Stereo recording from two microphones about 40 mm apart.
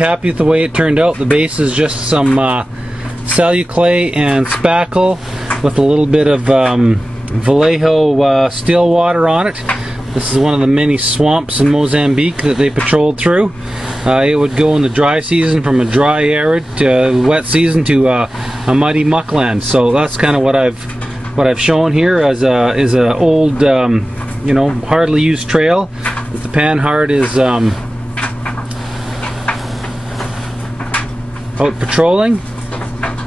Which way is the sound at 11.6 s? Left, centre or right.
Centre.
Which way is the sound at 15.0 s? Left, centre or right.
Right.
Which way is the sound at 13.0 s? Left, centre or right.
Right.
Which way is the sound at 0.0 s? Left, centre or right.
Right.